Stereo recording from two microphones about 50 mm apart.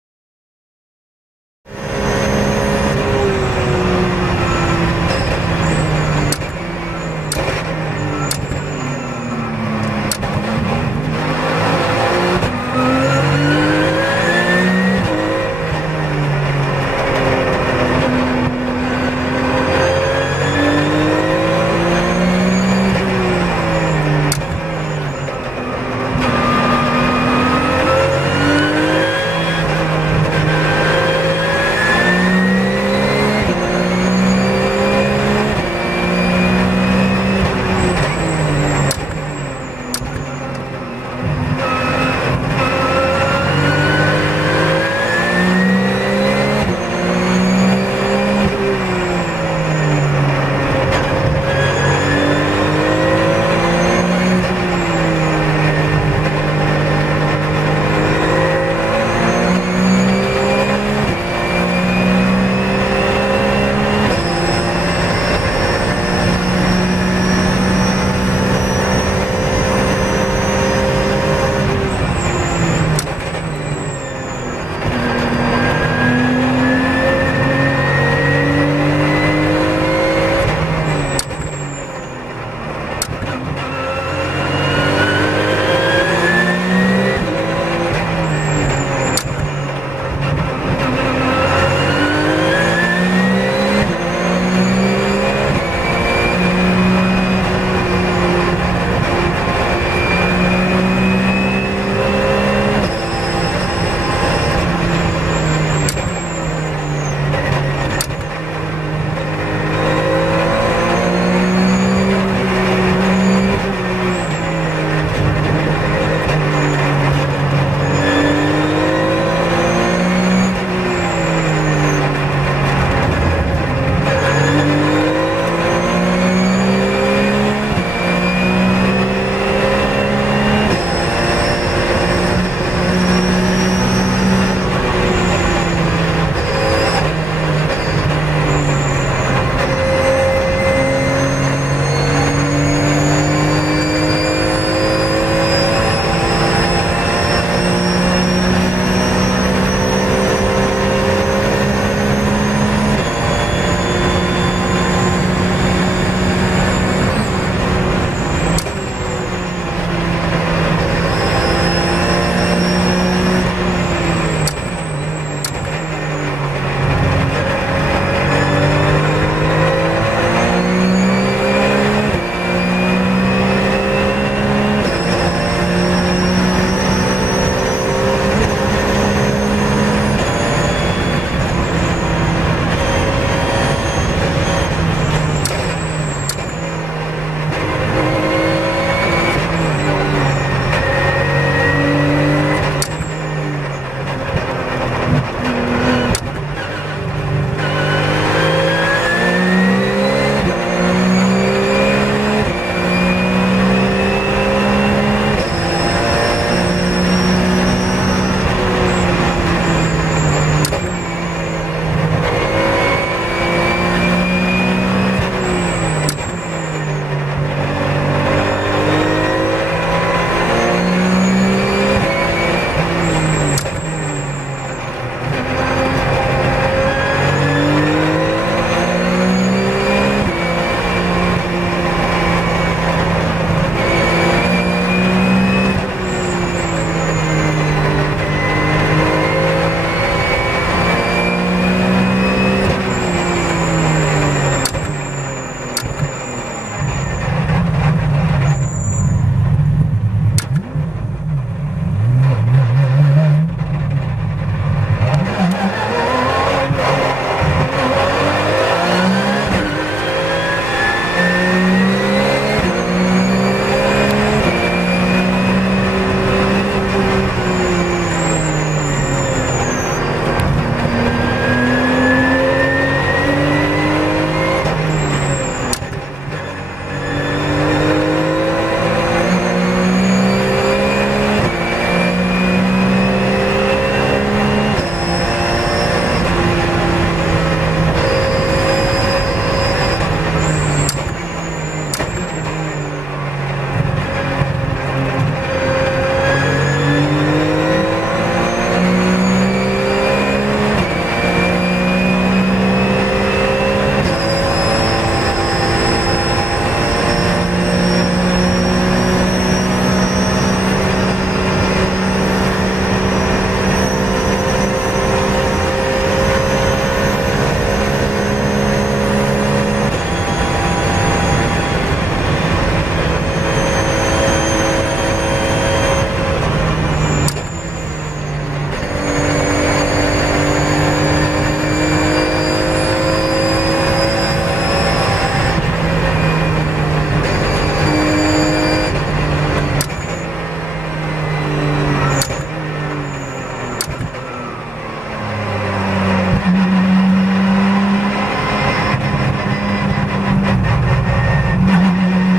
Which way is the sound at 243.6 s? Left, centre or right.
Right.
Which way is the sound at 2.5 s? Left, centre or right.
Right.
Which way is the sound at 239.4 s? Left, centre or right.
Right.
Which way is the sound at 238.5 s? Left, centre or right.
Right.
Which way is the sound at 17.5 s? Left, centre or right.
Right.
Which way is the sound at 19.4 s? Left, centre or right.
Right.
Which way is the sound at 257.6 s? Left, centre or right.
Right.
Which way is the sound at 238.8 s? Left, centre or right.
Right.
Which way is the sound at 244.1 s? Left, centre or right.
Right.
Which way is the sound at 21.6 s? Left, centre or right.
Right.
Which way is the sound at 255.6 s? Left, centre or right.
Right.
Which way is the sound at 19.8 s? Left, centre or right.
Right.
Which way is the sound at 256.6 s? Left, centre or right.
Right.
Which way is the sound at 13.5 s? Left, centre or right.
Right.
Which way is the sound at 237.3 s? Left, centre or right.
Centre.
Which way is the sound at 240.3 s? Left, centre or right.
Left.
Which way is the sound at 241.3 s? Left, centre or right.
Right.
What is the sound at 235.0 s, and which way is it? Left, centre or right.
Vehicle, right.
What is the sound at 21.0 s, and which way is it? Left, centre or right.
Vehicle, right.